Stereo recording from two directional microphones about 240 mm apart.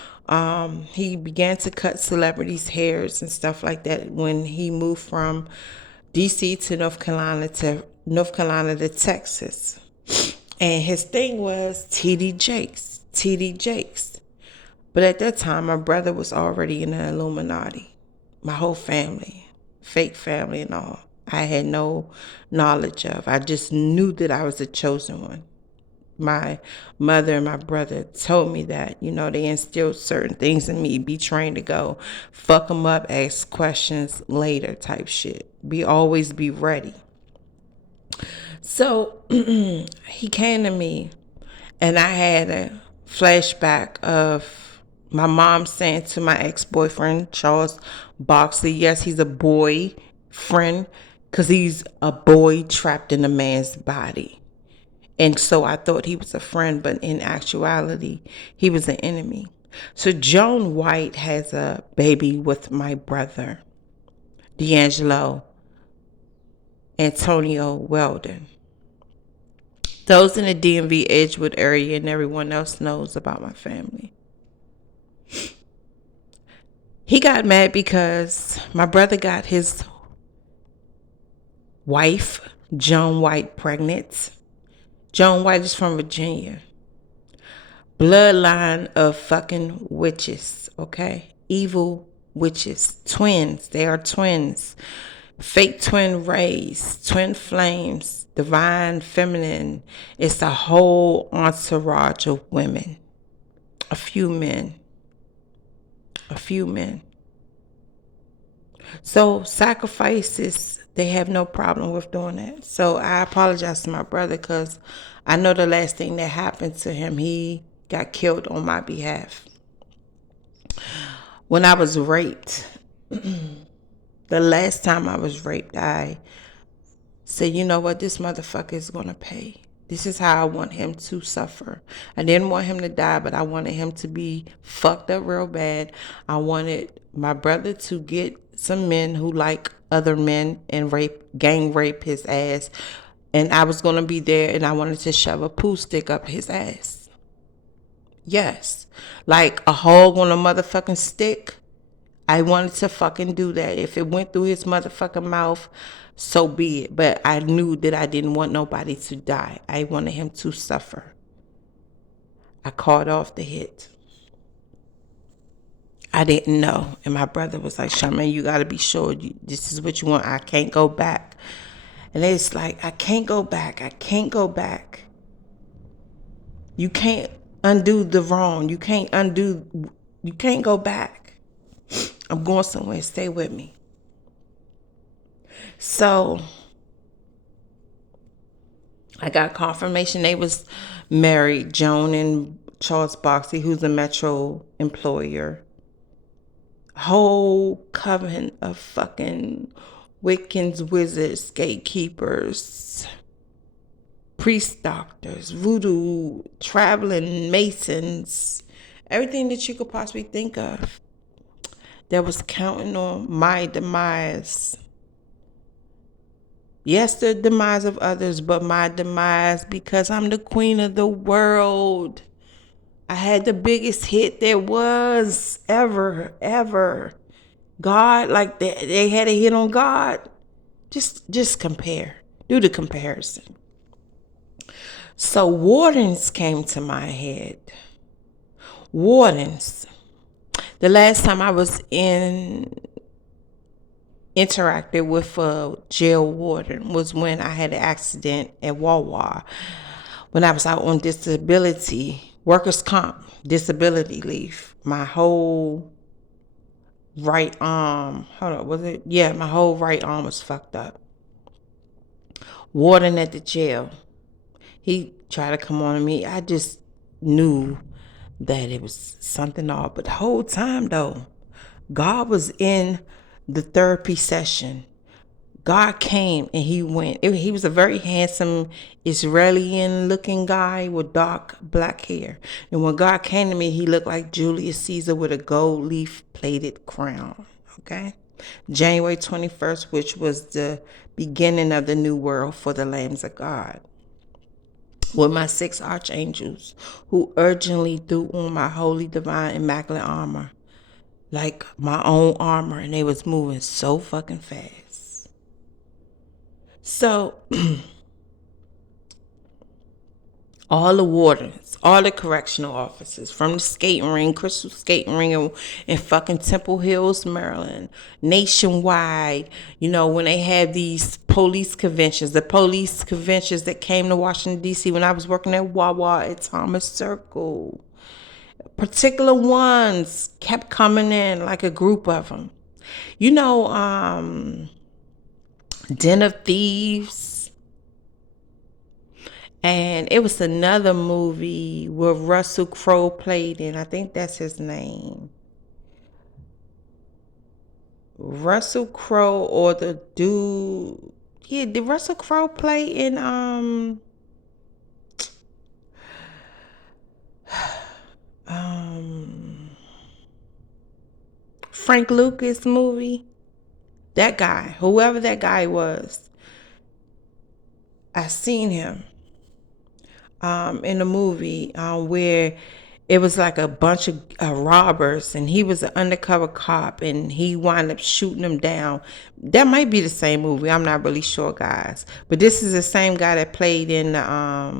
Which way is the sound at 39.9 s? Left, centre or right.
Centre.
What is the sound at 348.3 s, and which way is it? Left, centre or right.
Speech, left.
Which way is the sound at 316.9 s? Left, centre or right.
Centre.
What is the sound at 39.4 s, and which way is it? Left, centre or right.
Speech, left.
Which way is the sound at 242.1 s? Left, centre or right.
Left.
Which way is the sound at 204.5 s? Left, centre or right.
Left.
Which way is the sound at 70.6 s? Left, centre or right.
Left.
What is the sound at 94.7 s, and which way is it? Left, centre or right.
Speech, left.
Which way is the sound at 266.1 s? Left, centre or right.
Centre.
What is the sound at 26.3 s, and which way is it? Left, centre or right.
Speech, centre.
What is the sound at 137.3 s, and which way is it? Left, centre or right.
Speech, left.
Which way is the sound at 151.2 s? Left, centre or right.
Centre.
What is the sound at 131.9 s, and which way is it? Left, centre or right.
A woman's voice, left.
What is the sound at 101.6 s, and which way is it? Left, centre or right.
Speech, left.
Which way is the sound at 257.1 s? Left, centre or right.
Centre.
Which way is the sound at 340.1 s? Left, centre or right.
Left.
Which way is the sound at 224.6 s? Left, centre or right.
Centre.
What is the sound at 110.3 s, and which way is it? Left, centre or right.
A woman's voice, left.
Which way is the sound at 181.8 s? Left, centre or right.
Centre.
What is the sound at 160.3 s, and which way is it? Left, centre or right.
Speech, left.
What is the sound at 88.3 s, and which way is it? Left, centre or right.
A woman's voice, left.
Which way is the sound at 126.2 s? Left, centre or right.
Left.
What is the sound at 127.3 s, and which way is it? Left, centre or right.
A woman's voice, left.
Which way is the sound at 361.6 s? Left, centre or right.
Left.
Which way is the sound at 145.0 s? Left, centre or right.
Left.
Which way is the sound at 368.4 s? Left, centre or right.
Left.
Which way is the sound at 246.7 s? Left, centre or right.
Left.